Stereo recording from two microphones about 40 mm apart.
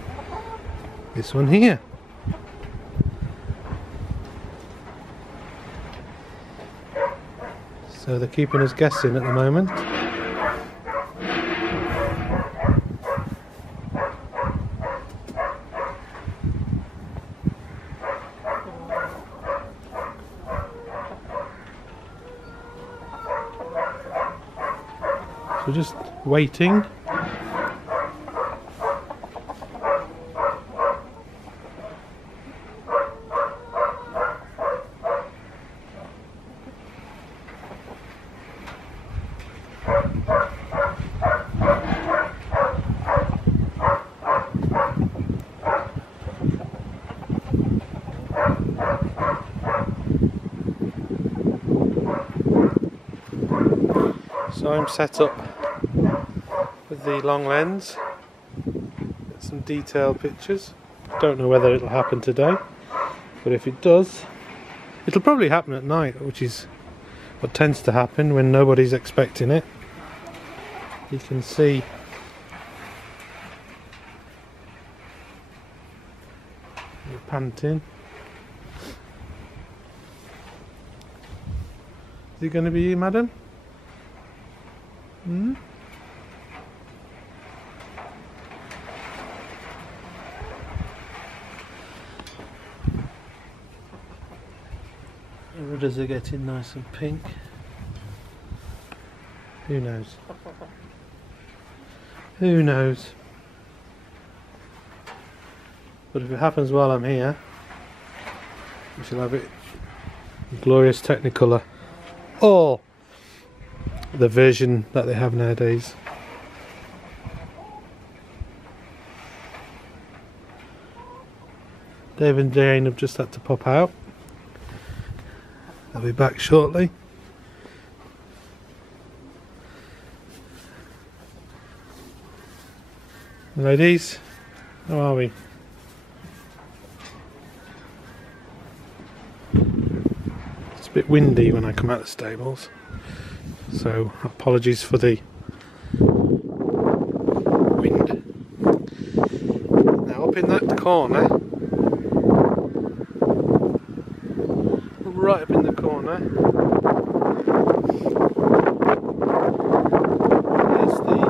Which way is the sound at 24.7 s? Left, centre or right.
Centre.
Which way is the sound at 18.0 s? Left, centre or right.
Left.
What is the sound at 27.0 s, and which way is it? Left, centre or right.
Dog, left.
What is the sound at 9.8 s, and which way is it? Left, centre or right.
Bow-wow, left.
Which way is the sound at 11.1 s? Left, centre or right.
Left.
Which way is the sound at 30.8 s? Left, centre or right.
Left.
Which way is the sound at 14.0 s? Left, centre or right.
Left.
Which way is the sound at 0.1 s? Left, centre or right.
Centre.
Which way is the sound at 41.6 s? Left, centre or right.
Left.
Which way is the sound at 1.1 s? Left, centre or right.
Centre.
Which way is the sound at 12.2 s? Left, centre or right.
Left.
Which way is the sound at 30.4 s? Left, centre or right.
Left.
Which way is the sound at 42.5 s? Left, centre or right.
Left.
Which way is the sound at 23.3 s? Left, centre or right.
Centre.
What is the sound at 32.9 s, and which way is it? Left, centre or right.
Bow-wow, centre.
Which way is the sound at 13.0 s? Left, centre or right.
Centre.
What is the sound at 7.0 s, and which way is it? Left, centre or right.
Bow-wow, left.